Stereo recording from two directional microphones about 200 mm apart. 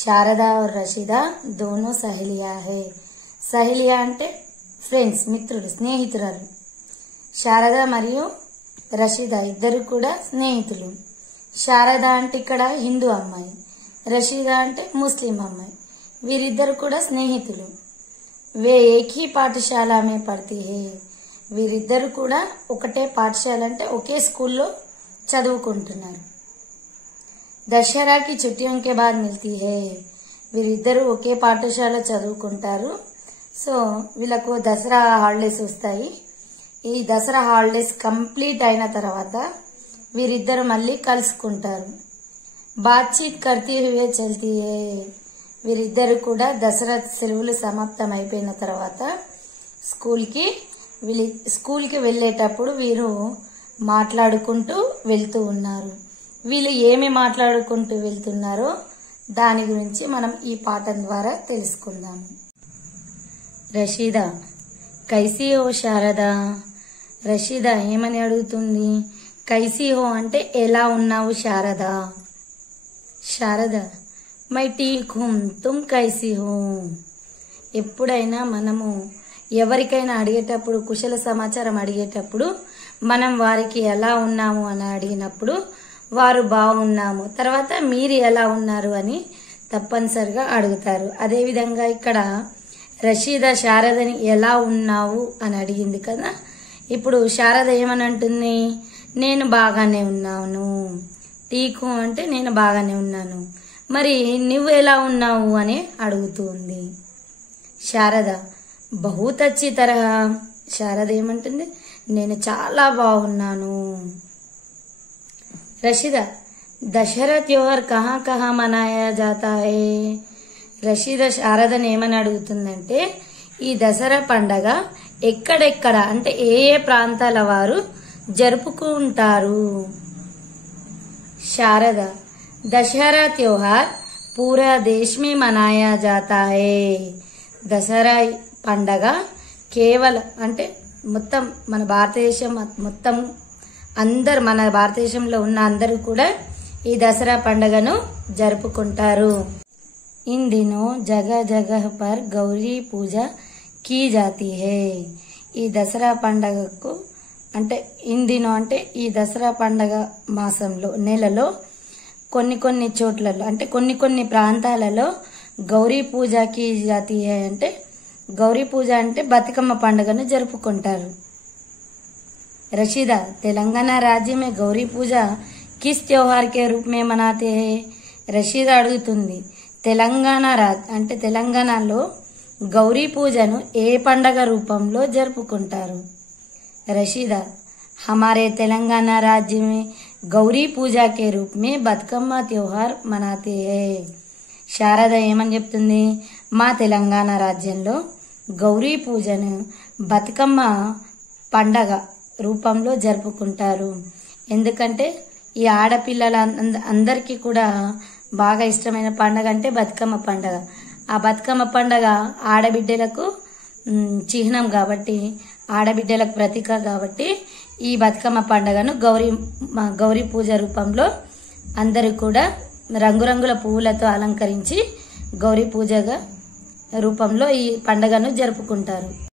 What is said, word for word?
శారద और రషీద दोनों सहेलियां है। సహేలియా అంటే ఫ్రెండ్స్, మిత్రులు, స్నేహితురాలు। శారద మరియు రషీద ఇద్దరు కూడా స్నేహితులు। శారద అంటే ఇక్కడ హిందూ అమ్మాయి, రషీద అంటే ముస్లిం అమ్మాయి, వీరిద్దరు కూడా స్నేహితులు। వే ఏక్ హీ పాఠశాల మే పढ़ती है, వీరిద్దరు కూడా ఒకటే పాఠశాల అంటే ఒకే స్కూల్లో చదువుకుంటున్నారు। దసరా కి छुट्टियों के बाद मिलती है, వీరిద్దరు ఒకే పాఠశాల చదువుకుంటారు। సో వీళ్ళకు దసరా హాలిడేస్ వస్తాయి। ఈ దసరా హాలిడేస్ కంప్లీట్ అయిన తర్వాత వీరిద్దరు మళ్ళీ కలుసుకుంటారు। బాత్చీత్ కర్తీ హువే చల్తీ హై, వీరిద్దరు కూడా దసరా సెలవులు సమాప్తం అయిపోయిన తర్వాత స్కూల్ కి స్కూల్ కి వెళ్ళేటప్పుడు వీరు మాట్లాడుకుంటూ వెళ్తూ ఉన్నారు। వీళ్ళు ఏమి మాట్లాడుకుంటూ వెళ్తున్నారో దాని గురించి మనం ఈ పాఠం ద్వారా తెలుసుకుందాం। రషీద, కైసీ హో శారద, రషీద ఏమని అడుగుతుంది? కైసీ హో అంటే ఎలా ఉన్నావు శారద? శారద, మై ఠీక్ హూం, తుమ్ కైసీ హో? ఎప్పుడైనా మనము ఎవరికైనా అడిగేటప్పుడు, కుశల సమాచారం అడిగేటప్పుడు మనం వారికి ఎలా ఉన్నాము అని అడిగినప్పుడు వారు బాగున్నాము, తర్వాత మీరు ఎలా ఉన్నారు అని తప్పనిసరిగా అడుగుతారు। అదేవిధంగా ఇక్కడ రషీద శారదని ఎలా ఉన్నావు అని అడిగింది కదా। ఇప్పుడు శారద ఏమని అంటుంది? నేను బాగానే ఉన్నాను। ఠీక్ హూ అంటే నేను బాగానే ఉన్నాను, మరి నువ్వు ఎలా ఉన్నావు అని అడుగుతుంది। శారద, బహుత్ అచ్చి తరహ, శారద ఏమంటుంది? నేను చాలా బాగున్నాను। రషీద, దసరా త్యోహార్ కహా కహా మనాయా జాతా హై, రషీద శారదని ఏమని అడుగుతుందంటే ఈ దసరా పండగ ఎక్కడెక్కడ అంటే ఏ ఏ ప్రాంతాల వారు జరుపుకుంటారు? శారద, దసరా త్యోహార్ పూరా దేశ్ మే మనాయా జాతా హై, దసరా పండగ కేవలం అంటే మొత్తం మన భారతదేశం మొత్తం అందరు మన భారతదేశంలో ఉన్న అందరూ కూడా ఈ దసరా పండుగను జరుపుకుంటారు। इन दिनों जगह जगह पर गौरी पूजा की जाती है, ఈ దసరా పండగకు అంటే ఇన్ దినో అంటే ఈ దసరా పండగ మాసంలో నెలలో కొన్ని కొన్ని చోట్లలో అంటే కొన్ని కొన్ని ప్రాంతాలలో గౌరీ పూజ కీ జాతీ హై అంటే గౌరీ పూజ అంటే బతుకమ్మ పండుగను జరుపుకుంటారు। रशीदा, तेलंगाना राज्य में गौरी पूजा किस त्योहार के रूप में मनाते हैं? రషీదా అడుగుతుంది తెలంగాణ రాజ్ అంటే తెలంగాణలో గౌరీ పూజను ఏ పండగ రూపంలో జరుపుకుంటారు? రషీదా, हमारे तेलंगाना राज्य में गौरी पूजा के रूप में బతుకమ్మ त्योहार मनाते हैं। శారద ఏమని చెప్తుంది? మా తెలంగాణ రాజ్యంలో గౌరీ పూజను బతుకమ్మ పండగ రూపంలో జరుపుకుంటారు। ఎందుకంటే ఈ ఆడపిల్లల అందరికీ కూడా బాగా ఇష్టమైన పండగ అంటే బతుకమ్మ పండగ। ఆ బతుకమ్మ పండగ ఆడబిడ్డలకు చిహ్నం కాబట్టి, ఆడబిడ్డలకు ప్రతీక కాబట్టి ఈ బతుకమ్మ పండగను గౌరీ గౌరీ పూజ రూపంలో అందరూ కూడా రంగురంగుల పువ్వులతో అలంకరించి గౌరీ పూజగా రూపంలో ఈ పండగను జరుపుకుంటారు।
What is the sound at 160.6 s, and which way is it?
A woman's voice, centre (ahead or behind).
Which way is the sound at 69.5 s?
Centre (ahead or behind).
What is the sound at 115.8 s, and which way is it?
A woman's voice, 5° right (ahead or behind).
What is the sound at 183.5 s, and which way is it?
A woman's voice, centre (ahead or behind).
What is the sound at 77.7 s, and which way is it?
A woman's voice, centre (ahead or behind).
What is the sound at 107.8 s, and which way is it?
A woman's voice, centre (ahead or behind).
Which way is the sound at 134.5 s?
Centre (ahead or behind).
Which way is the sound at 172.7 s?
Centre (ahead or behind).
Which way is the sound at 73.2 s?
Centre (ahead or behind).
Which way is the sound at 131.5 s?
5° right (ahead or behind).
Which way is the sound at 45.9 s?
20° right (ahead or behind).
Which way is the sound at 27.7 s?
15° right (ahead or behind).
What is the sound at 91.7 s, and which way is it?
A woman's voice, centre (ahead or behind).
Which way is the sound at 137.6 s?
Centre (ahead or behind).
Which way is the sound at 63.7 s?
Centre (ahead or behind).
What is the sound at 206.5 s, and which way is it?
Speech, centre (ahead or behind).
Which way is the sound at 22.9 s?
20° right (ahead or behind).